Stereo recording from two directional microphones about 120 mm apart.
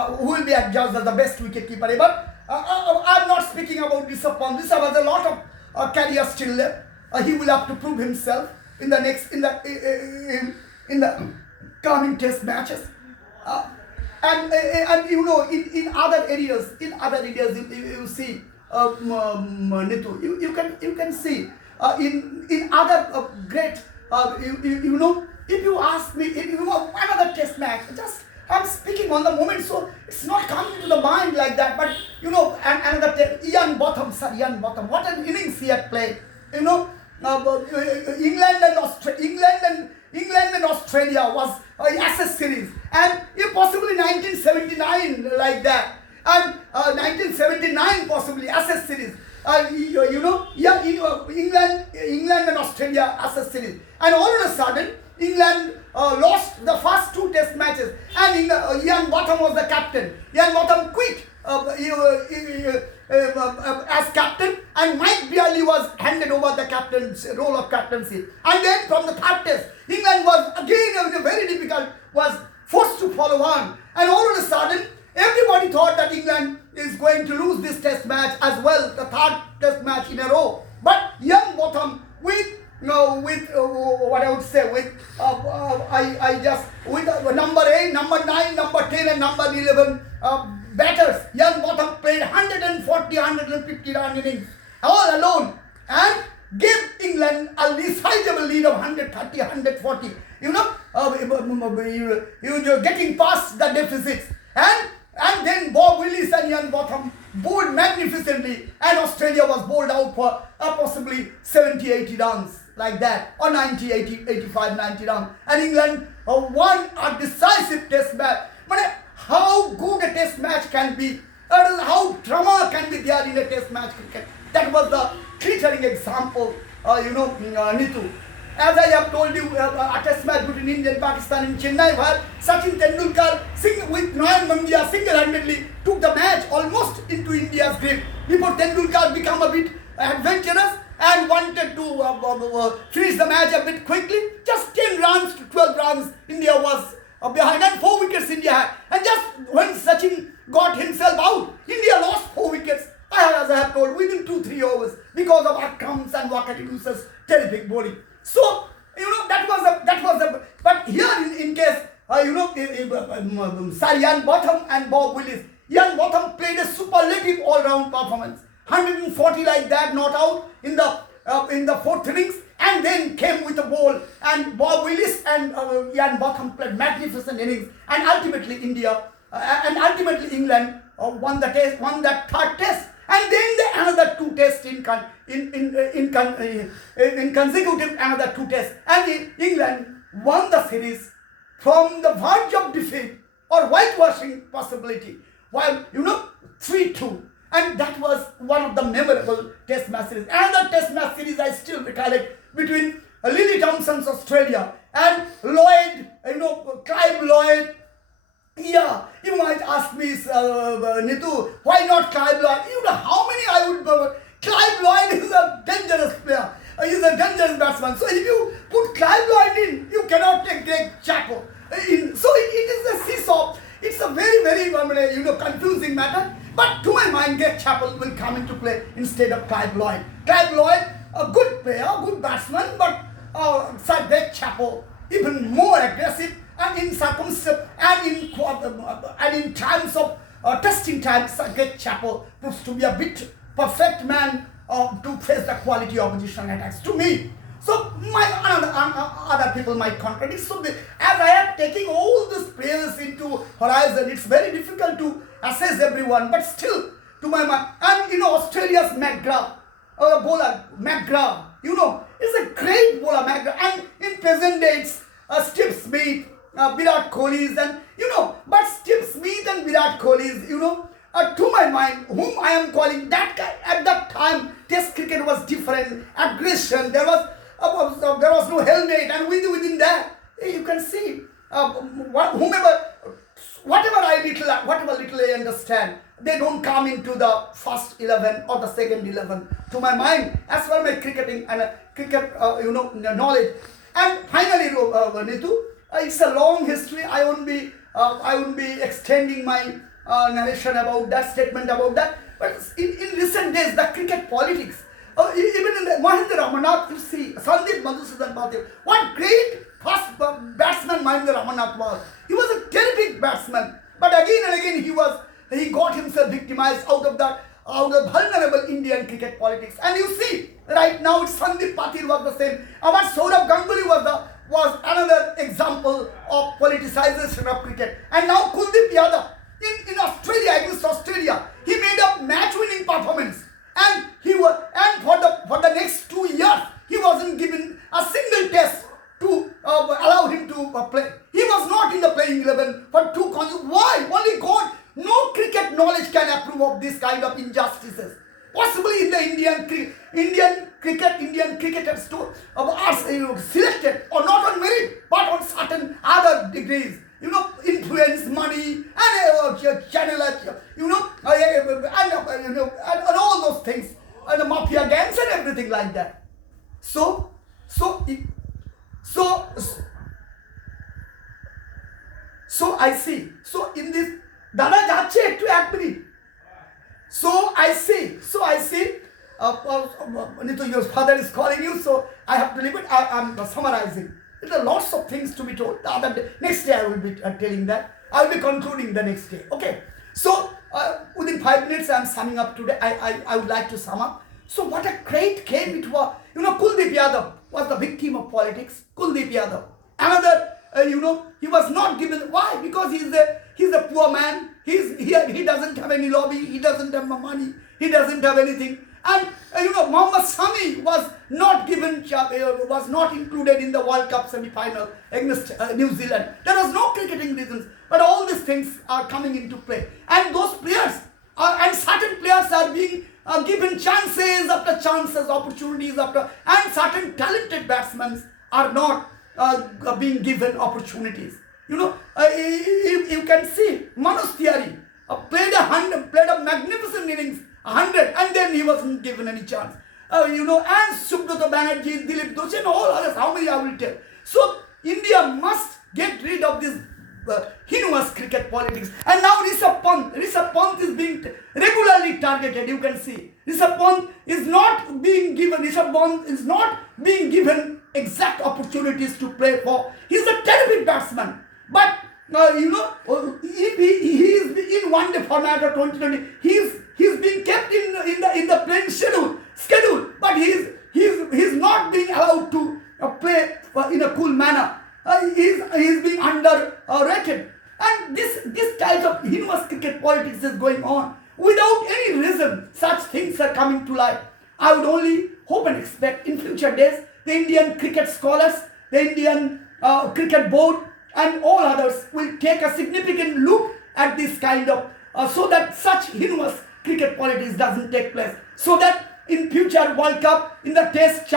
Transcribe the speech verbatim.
who will be adjudged as the best wicketkeeper ever. Uh, uh, I'm not speaking about Rishabh This has a lot of uh, career still left. Uh, he will have to prove himself in the next, in the uh, in, in the coming test matches. Uh, and uh, and you know, in, in other areas, in other areas, you, you, you see, um, um, Nitu, you, you can you can see uh, in in other uh, great, uh, you, you you know, if you ask me, if you know another test match, just I'm speaking on the moment, so it's not coming to the mind like that. But you know, and another test, Ian Botham, sir, Ian Botham, what an innings he had played. You know, uh, England and Australia, England and England and Australia was uh, Ashes series, and if possibly nineteen seventy-nine like that, and uh, nineteen seventy-nine possibly Ashes series. Uh, you, you know, yeah, England, England and Australia Ashes series, and all of a sudden England uh, lost the first two test matches, and England, uh, Ian Botham was the captain. Ian Botham quit uh, uh, uh, uh, uh, as captain, and Mike Brearley was handed over the captain's role of captaincy. And then from the third test, England was again uh, very difficult, was forced to follow on, and all of a sudden everybody thought that England is going to lose this test match as well, the third test match in a row. But Ian Botham, with you know, with uh, what I would say, with uh, uh, I I just with uh, number eight, number nine, number ten, and number eleven uh, batters, Ian Botham played one forty, one fifty run innings all alone and gave England a sizable lead of one thirty, one forty. You know, uh, you, you're getting past the deficits, and and then Bob Willis and Ian Botham bowled magnificently, and Australia was bowled out for uh, possibly seventy, eighty runs like that, or ninety, eighty, eighty-five, ninety runs, and England uh, won a decisive test match. But how good a test match can be, uh, how drama can be there in a test match cricket. That was the glittering example, uh, you know, uh, Nitu. As I have told you, uh, a test match between India and Pakistan in Chennai, where Sachin Tendulkar sing with Noyan Mangia single-handedly took the match almost into India's grip before Tendulkar became a bit adventurous and wanted to uh, uh, uh, finish the match a bit quickly. Just ten runs to twelve runs, India was uh, behind, and four wickets India had. And just when Sachin got himself out, India lost four wickets, as I have told, within two, three overs because of Akrams and Wakatidusa's terrific bowling. So, you know, that was a, that was a, but here in, in case, uh, you know, uh, Sir Ian Botham and Bob Willis, Ian Botham played a superlative all-round performance, one forty like that, not out in the uh, in the fourth innings, and then came with a ball, and Bob Willis and uh, Ian Botham played magnificent innings, and ultimately India, uh, and ultimately England uh, won the test, won that third test. And then the another two tests in con, in in in, con, uh, in consecutive another two tests, and in England won the series from the verge of defeat or whitewashing possibility, while you know three two, and that was one of the memorable test match series. Another test match series I still recollect between uh, Lily Thompson's Australia and Lloyd, you know, Clive Lloyd. Yeah, you might ask me, uh, uh, Nitu, why not Clive Lloyd? You know how many I would... Uh, Clive Lloyd is a dangerous player. Uh, he's a dangerous batsman. So if you put Clive Lloyd in, you cannot take Greg Chappell in. So it, it is a seesaw. It's a very, very, I mean, you know, confusing matter. But to my mind, Greg Chappell will come into play instead of Clive Lloyd. Clive Lloyd, a good player, a good batsman, but uh, Sir Greg Chappell, even more aggressive. And in circumstances, and in uh, and in times of uh, testing times, Greg Chappell proves to be a bit perfect man uh, to face the quality opposition attacks. To me, so my other, uh, other people might contradict. So as I am taking all these players into horizon, it's very difficult to assess everyone. But still, to my mind, and you know Australia's McGrath, uh, bowler McGrath, you know, is a great bowler McGrath, and In present days, uh, Steve Smith, uh, Virat Kohli, and you know, but Steve Smith and Virat Kohli, you know, uh, to my mind, whom I am calling that guy at that time, Test cricket was different, aggression. There was uh, uh, there was no helmet, and within within that, you can see uh, whomever, whatever I little, whatever little I understand, they don't come into the first eleven or the second eleven. To my mind, as for my cricketing and uh, cricket, uh, you know, knowledge. And finally, uh, Nitu, uh, it's a long history. I won't be, uh, I won't be extending my uh, narration about that statement about that. But in, in recent days, the cricket politics, uh, even in the Mahindra Ramanath, you see Sandeep Madhusudan Patil, what great first batsman Mahindra Ramanath was. He was a terrific batsman, but again and again he was, he got himself victimized out of that, out of vulnerable Indian cricket politics. And you see, right now it's Sandeep Patil was the same. But Sourav Ganguly was the was another example of politicization of cricket. And now Kuldeep Yadav in, in Australia, against Australia, he made a match-winning performance. And he was, and for the for the next two years, he wasn't given a single test to uh, allow him to uh, play. He was not in the playing eleven for two consecutive. Why? Only God. No cricket knowledge can approve of this kind of injustices. Possibly in the Indian cricket, Indian cricket, Indian cricketers to, uh, are uh, selected or not on merit, but on certain other degrees. You know, influence, money, and uh, channel, uh, you know, uh, and, uh, you know, and, and all those things, and the mafia gangs and everything like that. So, so, so, so I see. So in this. Dada jache ekটু এক minute. So I see, so I see, uh, uh, uh, your father is calling you, so I have to leave it. I am uh, summarizing. There are lots of things to be told. The other day, next day I will be uh, telling that. I will be concluding the next day. Okay. So uh, within five minutes I am summing up today. I, I I would like to sum up. So what a great game it was. You know, Kuldeep Yadav was the victim of politics. Kuldeep Yadav. Another, uh, you know, he was not given. Why? Because he is a He's a poor man. He's, he, he doesn't have any lobby. He doesn't have money. He doesn't have anything. And uh, you know, Mohammad Shami was not given, uh, was not included in the World Cup semi-final against uh, New Zealand. There was no cricketing reasons. But all these things are coming into play. And those players, are, and certain players are being uh, given chances after chances, opportunities after, and certain talented batsmen are not uh, being given opportunities. You know, uh, you, you can see Manoj Tiwari uh, played a hundred, played a magnificent innings, a hundred, and then he wasn't given any chance. Uh, you know, and Subrata Banerjee, Dilip Doshi, and all others. How many I will tell? So India must get rid of this uh, heinous cricket politics. And now Rishabh Pant, Rishabh Pant is being regularly targeted. You can see Rishabh Pant is not being given. Rishabh Pant is not being given exact opportunities to play for. He's a terrific batsman. But, uh, you know, if he, he is in one day format or twenty twenty, he's he's being kept in, in the in the playing schedule, schedule. But he's he's he's not being allowed to uh, play uh, in a cool manner. Uh, he's he's being under uh, rated. And this this type of heinous cricket politics is going on without any reason. Such things are coming to light. I would only hope and expect in future days the Indian cricket scholars, the Indian uh, cricket board, and all others will take a significant look at this kind of, uh, so that such heinous cricket politics doesn't take place. So that in future World Cup, in the test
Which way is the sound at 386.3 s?
40° left (ahead or behind).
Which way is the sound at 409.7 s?
40° left (ahead or behind).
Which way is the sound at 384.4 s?
35° left (ahead or behind).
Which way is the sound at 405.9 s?
45° left (ahead or behind).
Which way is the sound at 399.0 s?
45° left (ahead or behind).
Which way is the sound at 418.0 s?
40° left (ahead or behind).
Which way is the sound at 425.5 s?
45° left (ahead or behind).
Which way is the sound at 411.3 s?
45° left (ahead or behind).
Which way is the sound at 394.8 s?
40° left (ahead or behind).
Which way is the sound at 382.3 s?
35° left (ahead or behind).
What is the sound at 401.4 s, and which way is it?
Speech, 45° left (ahead or behind).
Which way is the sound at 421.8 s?
40° left (ahead or behind).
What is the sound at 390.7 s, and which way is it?
Speech, 40° left (ahead or behind).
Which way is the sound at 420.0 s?
40° left (ahead or behind).